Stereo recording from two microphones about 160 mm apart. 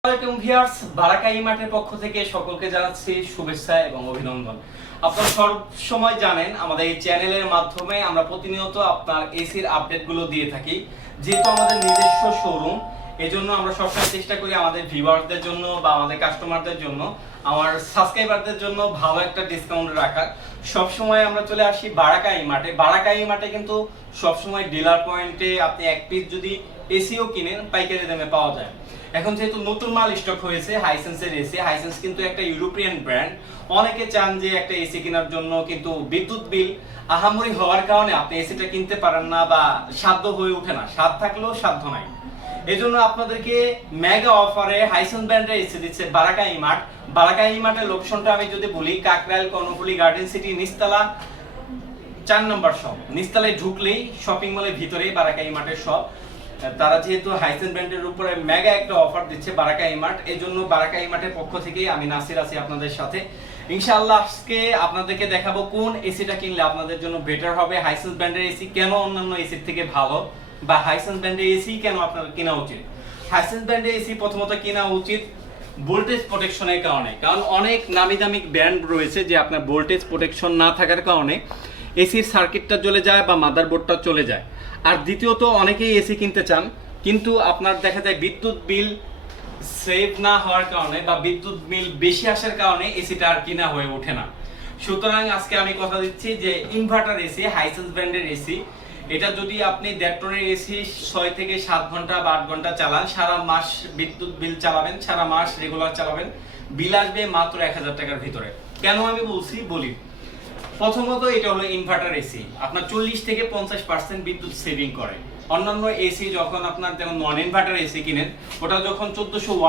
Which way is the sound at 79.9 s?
65° right (ahead or behind).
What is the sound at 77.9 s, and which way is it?
A man's voice, 60° right (ahead or behind).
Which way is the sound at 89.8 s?
45° right (ahead or behind).